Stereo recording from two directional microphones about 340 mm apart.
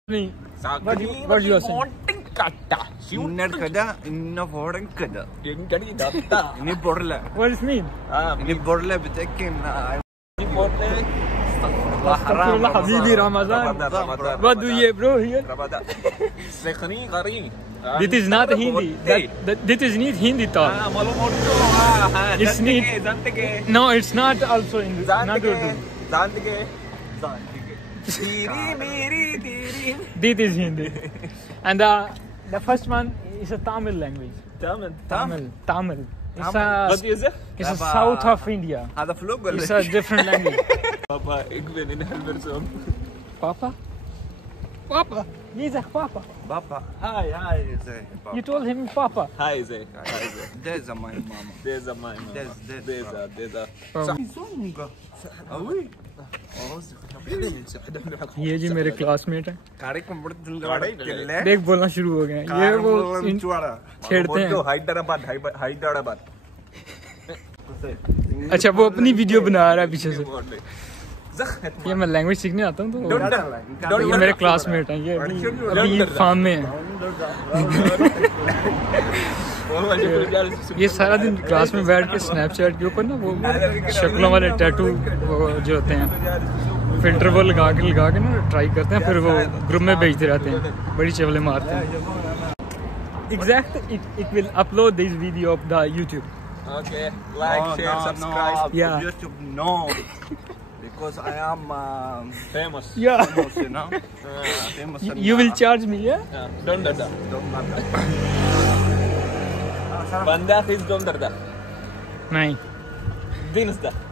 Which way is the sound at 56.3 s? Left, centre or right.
Left.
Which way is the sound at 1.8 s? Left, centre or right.
Centre.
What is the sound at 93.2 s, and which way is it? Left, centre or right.
Speech, centre.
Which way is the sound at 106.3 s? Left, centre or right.
Centre.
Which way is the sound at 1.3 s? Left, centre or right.
Centre.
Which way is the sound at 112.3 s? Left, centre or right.
Centre.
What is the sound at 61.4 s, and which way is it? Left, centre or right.
Speech, centre.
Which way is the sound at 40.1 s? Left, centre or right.
Centre.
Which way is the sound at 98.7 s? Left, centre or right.
Centre.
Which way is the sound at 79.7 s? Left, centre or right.
Centre.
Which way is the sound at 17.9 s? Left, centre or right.
Centre.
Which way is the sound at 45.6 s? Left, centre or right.
Centre.